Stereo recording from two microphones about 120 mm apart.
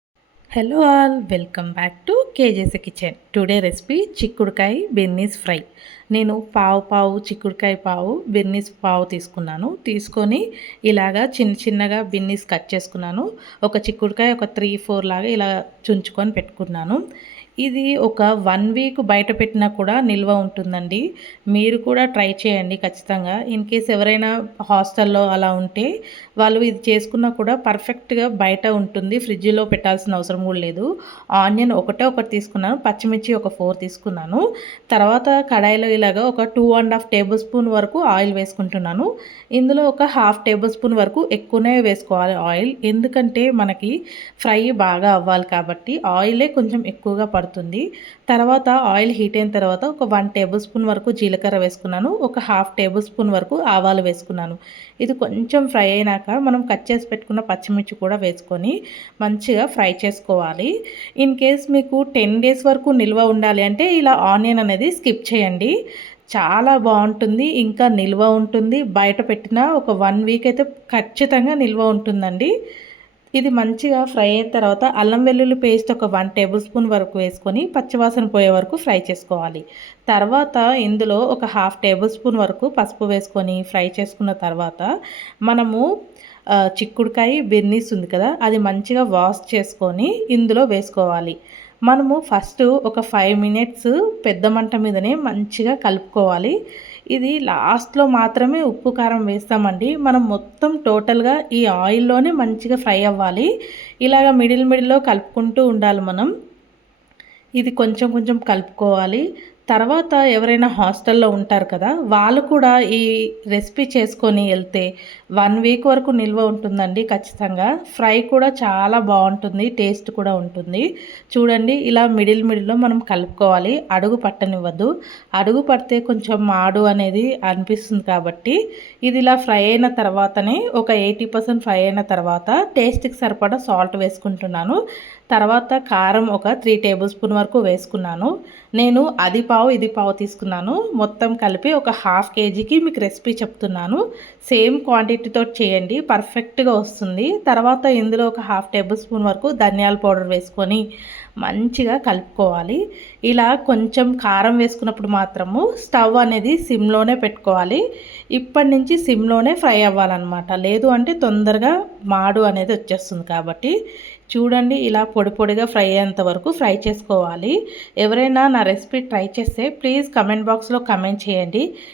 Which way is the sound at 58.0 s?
35° right (ahead or behind).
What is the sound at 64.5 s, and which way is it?
A woman's voice, 30° right (ahead or behind).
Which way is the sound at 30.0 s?
30° right (ahead or behind).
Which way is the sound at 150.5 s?
25° right (ahead or behind).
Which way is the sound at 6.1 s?
40° right (ahead or behind).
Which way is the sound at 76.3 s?
40° right (ahead or behind).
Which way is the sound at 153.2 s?
25° right (ahead or behind).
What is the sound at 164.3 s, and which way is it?
Speech, 20° right (ahead or behind).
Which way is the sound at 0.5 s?
70° right (ahead or behind).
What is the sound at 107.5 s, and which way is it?
Speech, 35° right (ahead or behind).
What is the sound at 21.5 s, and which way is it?
A woman's voice, 50° right (ahead or behind).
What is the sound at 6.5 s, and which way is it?
A woman's voice, 60° right (ahead or behind).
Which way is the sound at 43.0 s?
60° right (ahead or behind).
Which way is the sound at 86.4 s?
35° right (ahead or behind).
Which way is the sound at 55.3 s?
25° right (ahead or behind).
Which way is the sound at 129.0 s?
25° right (ahead or behind).